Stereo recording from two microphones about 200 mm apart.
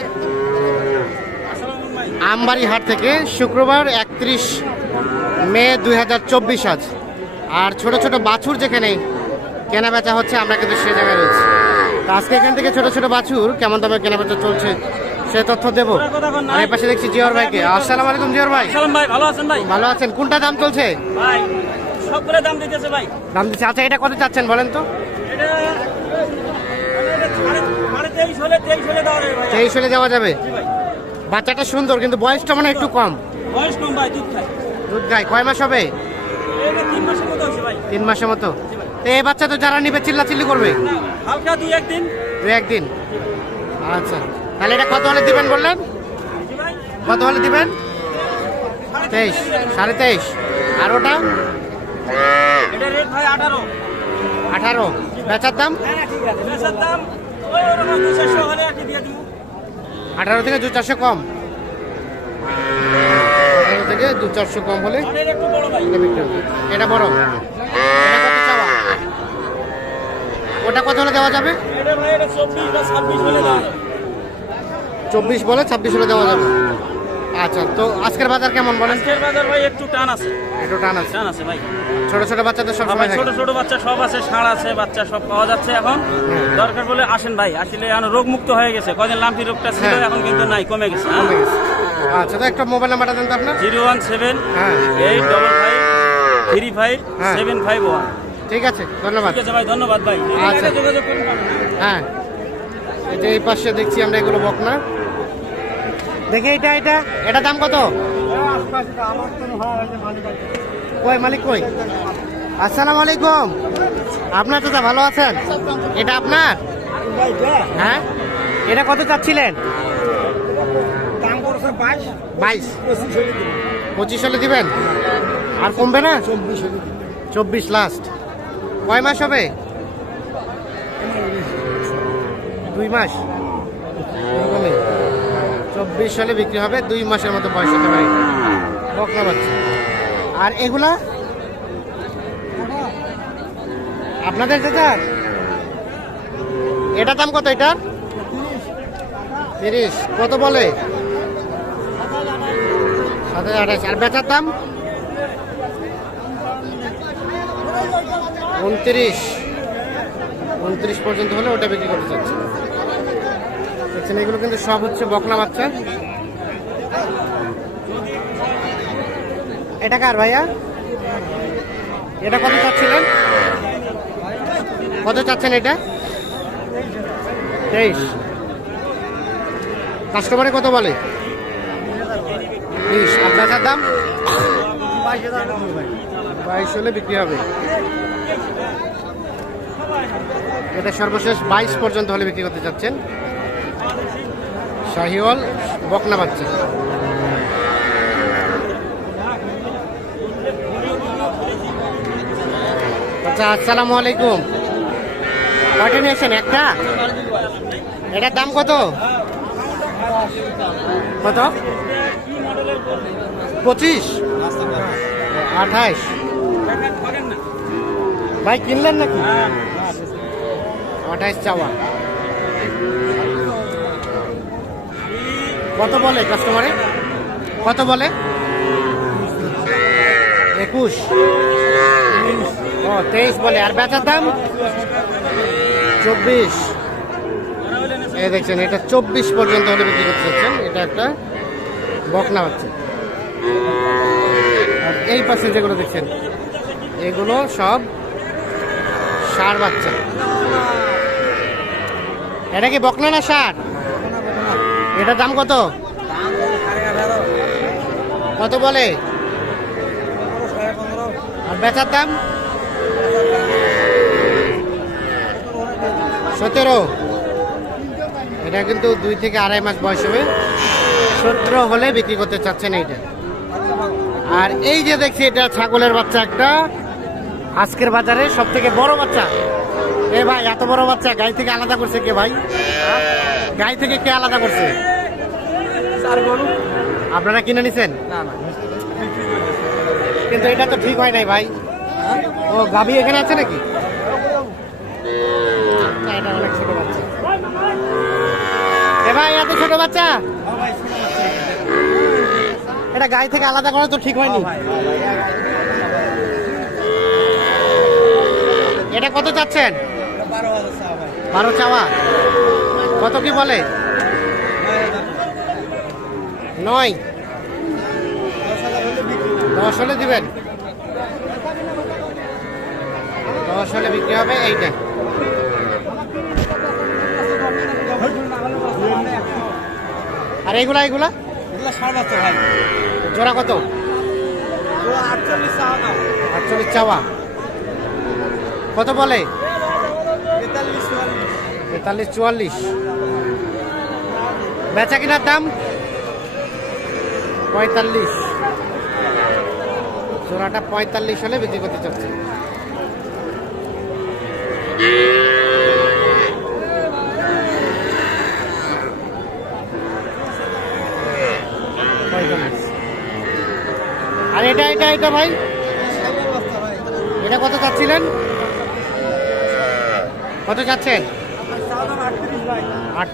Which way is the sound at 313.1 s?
5° right (ahead or behind).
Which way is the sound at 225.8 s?
10° right (ahead or behind).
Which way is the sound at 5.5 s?
Centre (ahead or behind).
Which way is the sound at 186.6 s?
10° right (ahead or behind).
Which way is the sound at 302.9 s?
15° right (ahead or behind).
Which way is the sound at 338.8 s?
Centre (ahead or behind).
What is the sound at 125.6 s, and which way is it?
Speech, 10° right (ahead or behind).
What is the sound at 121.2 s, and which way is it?
Chatter, 50° right (ahead or behind).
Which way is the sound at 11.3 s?
10° right (ahead or behind).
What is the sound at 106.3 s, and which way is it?
A man's voice, 15° right (ahead or behind).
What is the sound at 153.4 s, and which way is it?
Speech, centre (ahead or behind).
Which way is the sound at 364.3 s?
10° right (ahead or behind).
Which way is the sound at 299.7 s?
5° right (ahead or behind).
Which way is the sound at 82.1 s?
Centre (ahead or behind).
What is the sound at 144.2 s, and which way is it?
Speech, 5° right (ahead or behind).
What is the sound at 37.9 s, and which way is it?
A man's voice, 5° left (ahead or behind).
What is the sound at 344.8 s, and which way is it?
A man's voice, centre (ahead or behind).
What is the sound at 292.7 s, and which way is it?
Speech, 10° left (ahead or behind).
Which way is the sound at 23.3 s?
10° right (ahead or behind).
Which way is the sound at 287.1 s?
10° right (ahead or behind).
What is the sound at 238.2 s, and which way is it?
Speech, centre (ahead or behind).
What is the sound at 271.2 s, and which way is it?
Speech, 5° left (ahead or behind).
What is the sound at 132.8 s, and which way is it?
Speech, 10° right (ahead or behind).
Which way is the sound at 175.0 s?
Centre (ahead or behind).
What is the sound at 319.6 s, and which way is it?
Speech, centre (ahead or behind).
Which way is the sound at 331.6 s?
25° left (ahead or behind).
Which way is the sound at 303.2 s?
15° right (ahead or behind).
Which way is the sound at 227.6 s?
Centre (ahead or behind).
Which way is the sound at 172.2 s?
10° right (ahead or behind).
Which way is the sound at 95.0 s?
5° right (ahead or behind).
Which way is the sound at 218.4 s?
10° left (ahead or behind).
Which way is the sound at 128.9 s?
Centre (ahead or behind).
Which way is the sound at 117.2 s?
45° right (ahead or behind).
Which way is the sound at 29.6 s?
Centre (ahead or behind).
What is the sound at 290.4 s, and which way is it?
A man's voice, 10° right (ahead or behind).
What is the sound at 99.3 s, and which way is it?
Speech, 30° right (ahead or behind).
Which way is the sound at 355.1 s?
35° left (ahead or behind).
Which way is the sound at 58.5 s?
15° left (ahead or behind).